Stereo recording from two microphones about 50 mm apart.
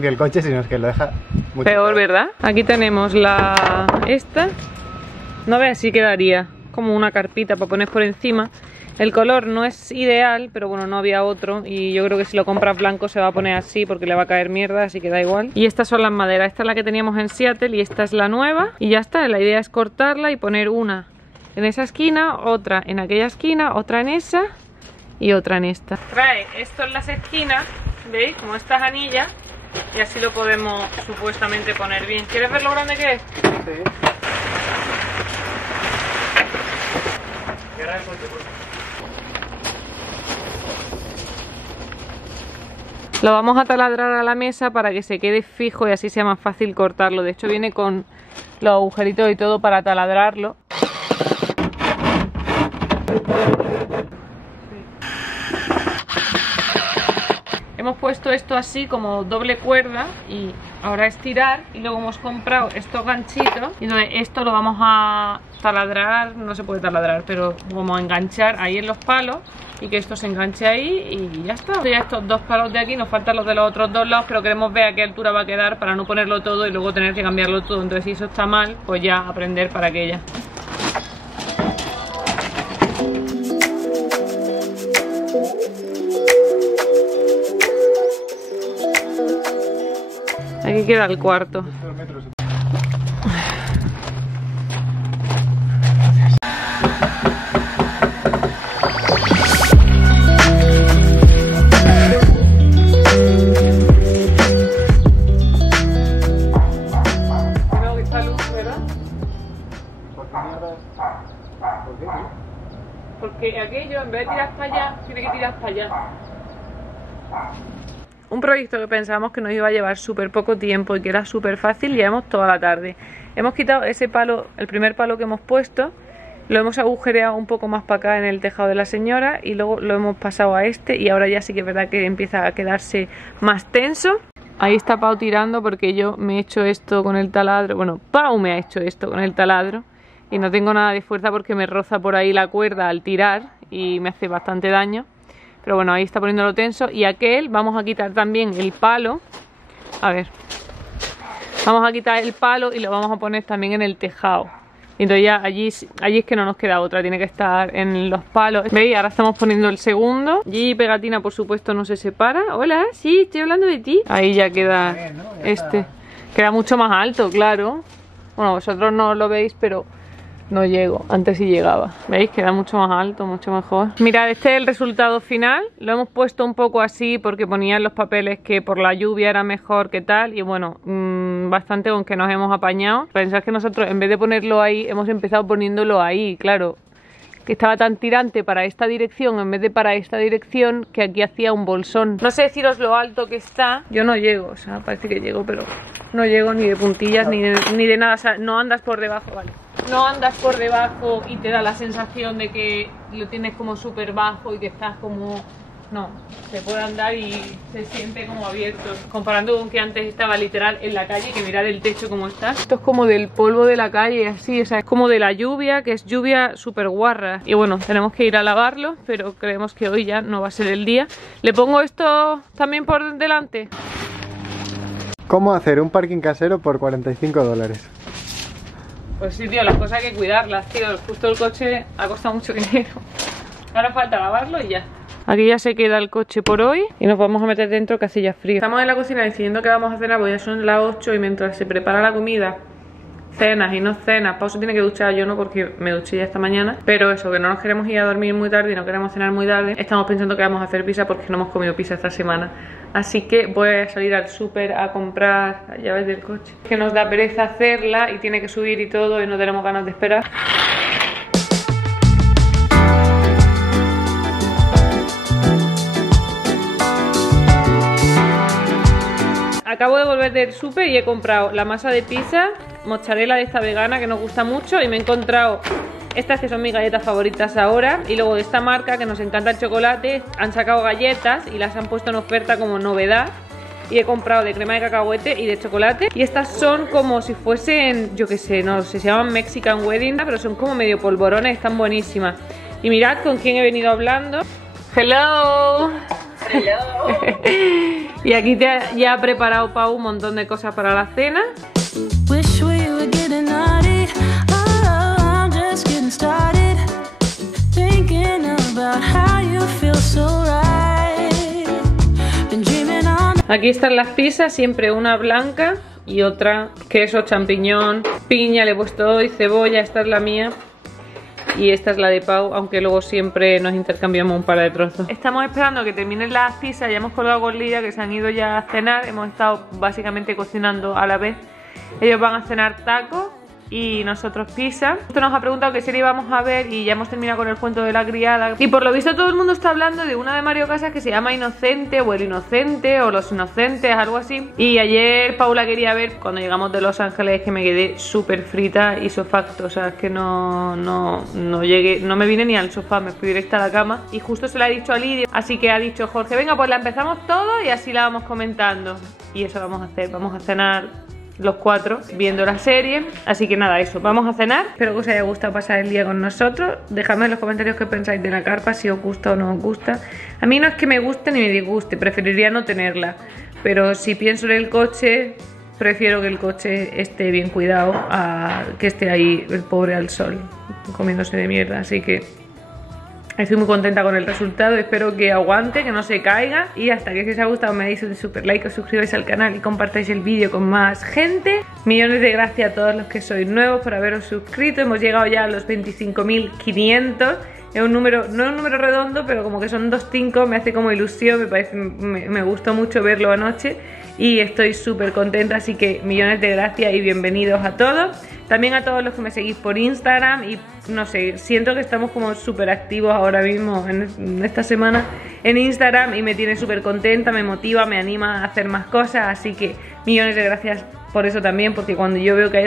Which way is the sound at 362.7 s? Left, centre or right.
Centre.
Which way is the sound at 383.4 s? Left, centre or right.
Centre.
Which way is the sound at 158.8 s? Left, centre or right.
Right.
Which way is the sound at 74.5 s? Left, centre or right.
Centre.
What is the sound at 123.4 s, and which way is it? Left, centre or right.
A man's voice, right.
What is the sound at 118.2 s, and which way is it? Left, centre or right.
Speech, centre.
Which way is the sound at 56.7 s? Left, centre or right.
Right.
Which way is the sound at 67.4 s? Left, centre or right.
Right.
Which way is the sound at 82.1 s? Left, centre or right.
Right.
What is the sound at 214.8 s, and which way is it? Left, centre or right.
Speech, centre.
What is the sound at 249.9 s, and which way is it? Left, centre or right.
Speech, centre.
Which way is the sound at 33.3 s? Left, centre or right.
Right.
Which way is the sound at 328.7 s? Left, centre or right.
Centre.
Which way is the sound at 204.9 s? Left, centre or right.
Left.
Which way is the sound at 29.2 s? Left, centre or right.
Right.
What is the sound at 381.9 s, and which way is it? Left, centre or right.
A woman's voice, left.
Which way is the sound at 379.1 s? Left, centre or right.
Left.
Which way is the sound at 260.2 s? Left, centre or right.
Left.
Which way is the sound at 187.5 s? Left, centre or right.
Centre.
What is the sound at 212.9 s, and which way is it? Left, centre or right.
Speech, right.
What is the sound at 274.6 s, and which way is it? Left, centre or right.
A woman's voice, centre.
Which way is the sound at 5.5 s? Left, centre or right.
Centre.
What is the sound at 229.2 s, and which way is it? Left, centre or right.
Speech, right.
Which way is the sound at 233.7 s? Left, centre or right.
Centre.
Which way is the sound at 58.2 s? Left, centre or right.
Centre.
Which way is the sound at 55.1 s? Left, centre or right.
Left.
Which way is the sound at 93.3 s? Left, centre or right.
Right.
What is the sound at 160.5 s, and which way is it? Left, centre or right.
Speech, right.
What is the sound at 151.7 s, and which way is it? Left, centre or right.
Speech, centre.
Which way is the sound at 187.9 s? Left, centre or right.
Centre.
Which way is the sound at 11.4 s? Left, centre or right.
Right.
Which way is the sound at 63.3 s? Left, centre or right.
Right.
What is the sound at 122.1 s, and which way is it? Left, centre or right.
Speech, centre.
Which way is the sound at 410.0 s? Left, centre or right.
Left.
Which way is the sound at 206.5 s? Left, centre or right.
Left.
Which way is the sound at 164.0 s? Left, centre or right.
Left.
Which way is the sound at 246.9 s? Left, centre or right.
Centre.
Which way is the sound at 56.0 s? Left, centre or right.
Left.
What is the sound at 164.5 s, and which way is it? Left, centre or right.
A woman's voice, centre.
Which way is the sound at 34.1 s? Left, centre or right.
Left.